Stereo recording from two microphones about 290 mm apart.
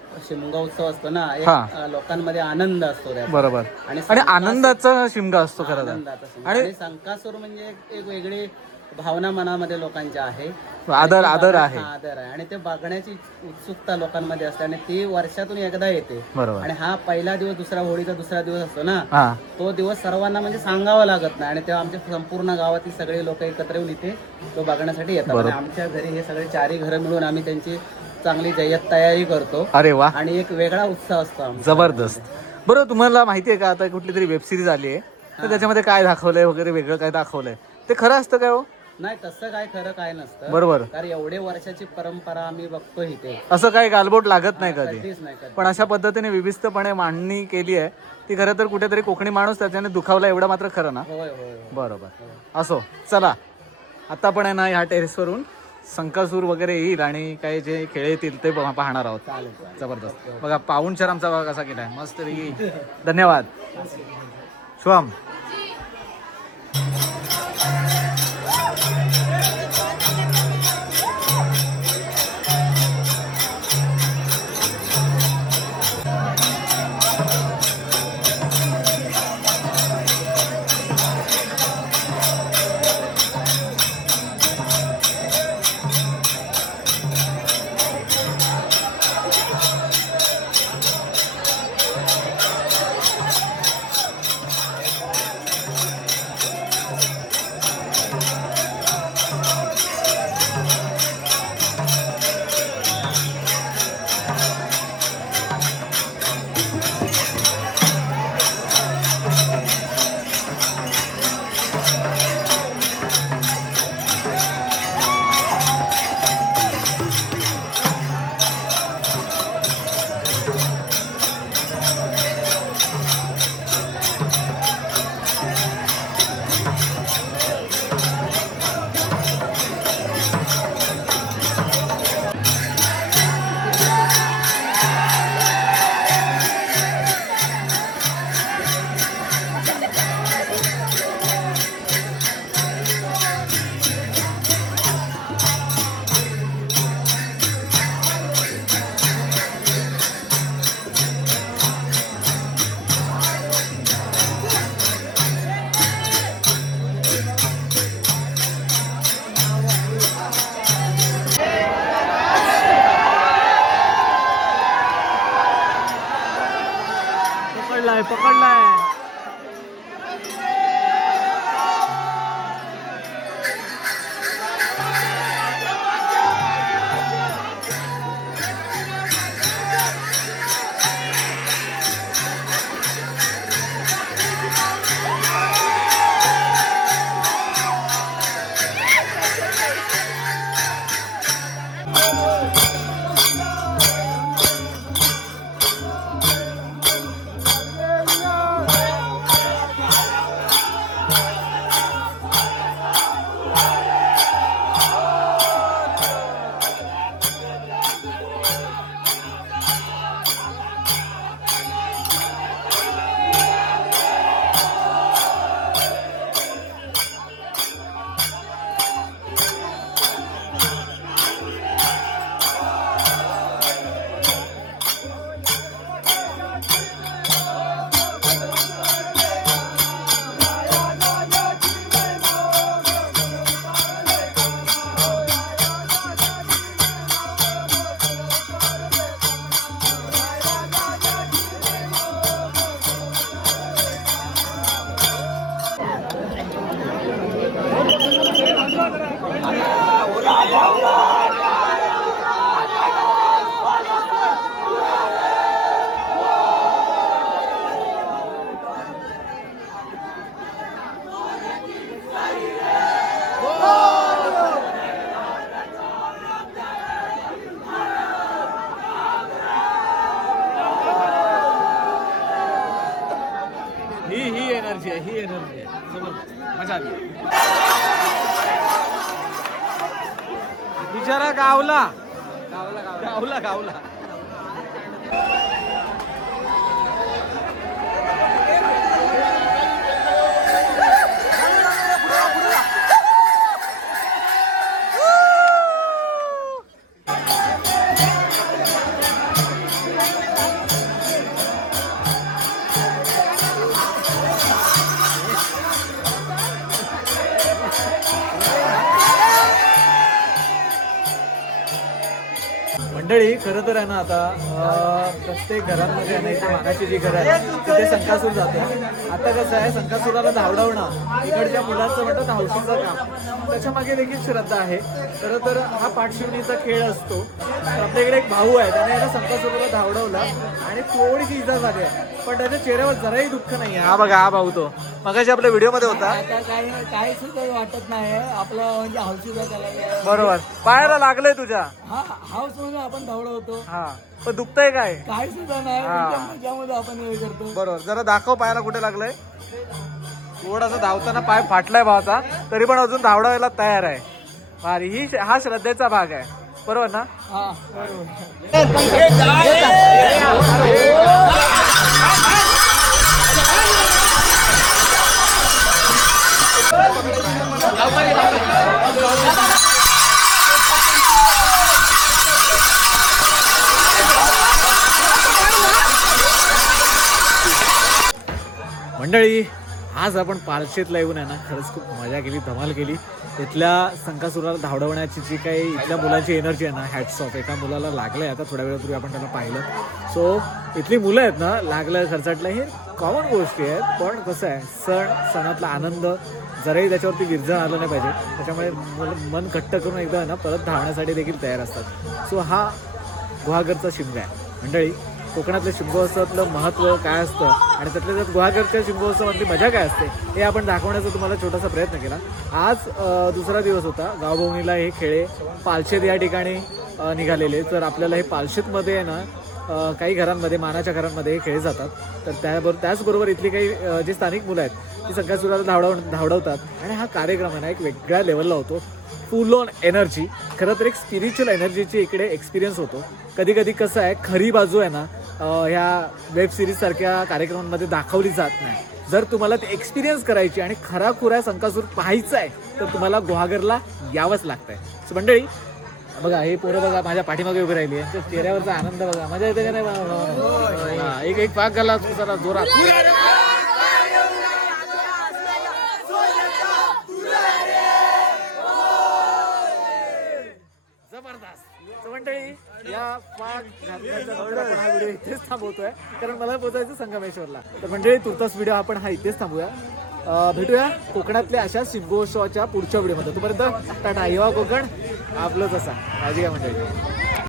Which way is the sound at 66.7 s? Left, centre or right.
Centre.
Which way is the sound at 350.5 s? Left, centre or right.
Centre.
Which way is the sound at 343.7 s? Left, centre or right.
Centre.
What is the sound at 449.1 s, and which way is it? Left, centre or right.
Speech, centre.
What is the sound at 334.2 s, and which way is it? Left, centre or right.
A man's voice, centre.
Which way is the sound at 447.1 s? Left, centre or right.
Centre.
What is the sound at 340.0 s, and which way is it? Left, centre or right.
A man's voice, centre.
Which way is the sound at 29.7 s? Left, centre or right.
Centre.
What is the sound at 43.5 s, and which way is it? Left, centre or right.
Speech, centre.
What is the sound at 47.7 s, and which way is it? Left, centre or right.
A man's voice, centre.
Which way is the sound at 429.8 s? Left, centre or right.
Centre.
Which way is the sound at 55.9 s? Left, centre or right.
Centre.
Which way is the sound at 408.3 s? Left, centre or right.
Centre.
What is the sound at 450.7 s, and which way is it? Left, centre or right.
Speech, centre.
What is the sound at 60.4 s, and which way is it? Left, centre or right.
A man's voice, centre.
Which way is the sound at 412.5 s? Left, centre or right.
Centre.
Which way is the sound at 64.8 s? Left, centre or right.
Centre.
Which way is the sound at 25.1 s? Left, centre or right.
Centre.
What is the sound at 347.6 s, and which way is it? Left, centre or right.
Speech, centre.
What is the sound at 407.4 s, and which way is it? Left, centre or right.
Speech, left.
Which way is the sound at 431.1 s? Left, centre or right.
Centre.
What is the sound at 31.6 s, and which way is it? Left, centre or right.
Speech, centre.